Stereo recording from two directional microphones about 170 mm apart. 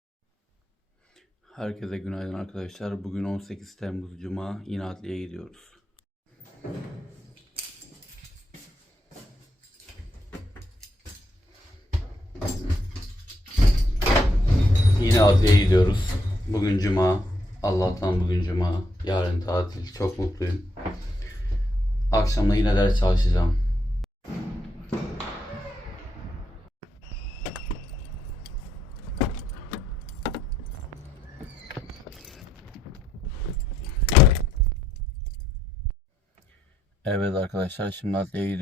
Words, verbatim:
Herkese günaydın arkadaşlar. Bugün on sekiz Temmuz Cuma, İnatlı'ya gidiyoruz. İnatlı'ya gidiyoruz. Bugün Cuma. Allah'tan bugün Cuma. Yarın tatil. Çok mutluyum. Akşamda yine ders çalışacağım. Evet arkadaşlar, şimdi adliyeye gidiyoruz.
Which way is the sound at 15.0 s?
20° left (ahead or behind).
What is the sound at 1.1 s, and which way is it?
Speech, centre (ahead or behind).